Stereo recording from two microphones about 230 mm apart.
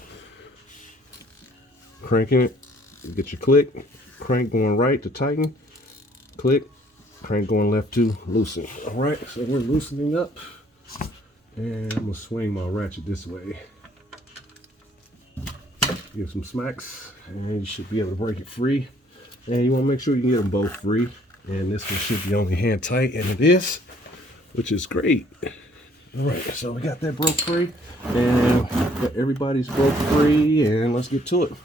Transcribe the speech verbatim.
Cranking it, you get your click, crank going right to tighten, click, crank going left to loosen. All right, so we're loosening up, and I'm gonna swing my ratchet this way. Give some smacks, and you should be able to break it free. And you wanna make sure you can get them both free. And this one should be only hand tight, and it is, which is great. All right, so we got that broke free, and got everybody's broke free, and let's get to it.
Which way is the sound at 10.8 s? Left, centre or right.
Left.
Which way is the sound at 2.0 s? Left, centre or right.
Left.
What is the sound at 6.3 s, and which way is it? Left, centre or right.
Speech, left.